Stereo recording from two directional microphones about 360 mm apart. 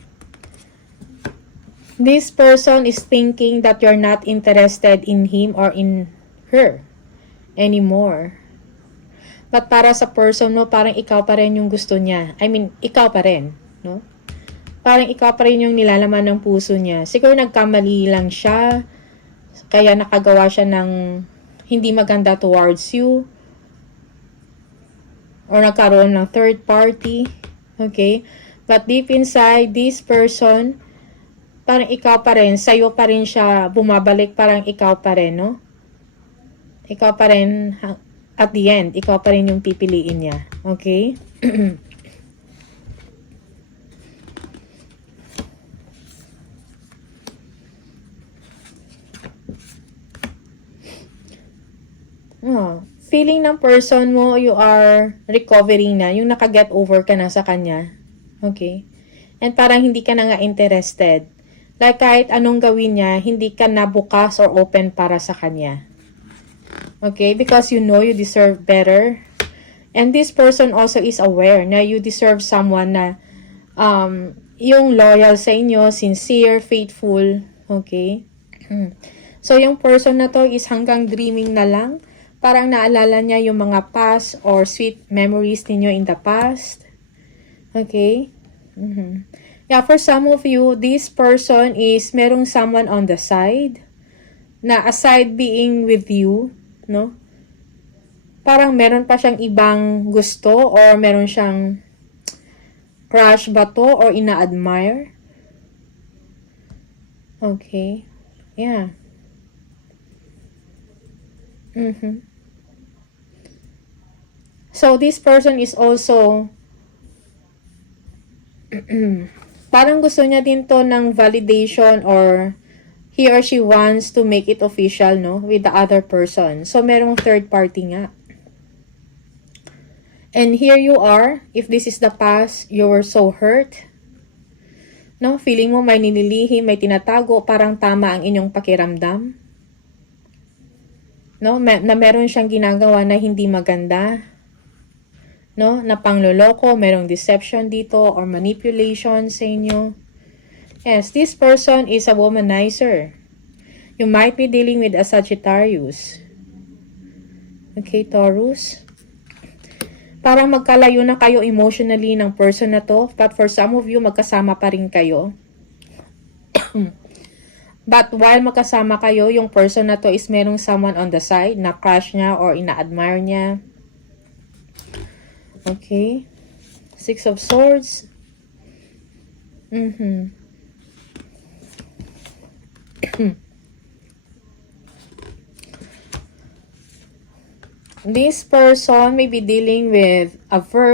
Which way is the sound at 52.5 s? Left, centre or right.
Left.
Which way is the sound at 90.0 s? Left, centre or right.
Left.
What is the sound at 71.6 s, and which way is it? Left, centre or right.
A woman's voice, left.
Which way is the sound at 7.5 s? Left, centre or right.
Left.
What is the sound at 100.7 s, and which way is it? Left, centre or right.
A woman's voice, left.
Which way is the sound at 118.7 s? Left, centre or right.
Left.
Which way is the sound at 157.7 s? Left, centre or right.
Left.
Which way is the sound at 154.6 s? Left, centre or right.
Left.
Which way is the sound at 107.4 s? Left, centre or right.
Left.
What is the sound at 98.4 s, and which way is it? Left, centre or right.
A woman's voice, left.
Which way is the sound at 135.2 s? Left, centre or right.
Left.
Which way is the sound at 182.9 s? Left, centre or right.
Left.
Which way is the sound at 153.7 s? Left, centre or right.
Left.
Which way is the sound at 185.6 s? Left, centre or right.
Left.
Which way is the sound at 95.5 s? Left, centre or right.
Left.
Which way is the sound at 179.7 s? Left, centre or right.
Left.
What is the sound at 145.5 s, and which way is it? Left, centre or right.
Speech, left.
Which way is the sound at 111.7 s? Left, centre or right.
Left.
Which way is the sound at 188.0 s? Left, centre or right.
Left.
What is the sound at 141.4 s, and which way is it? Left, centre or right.
A woman's voice, left.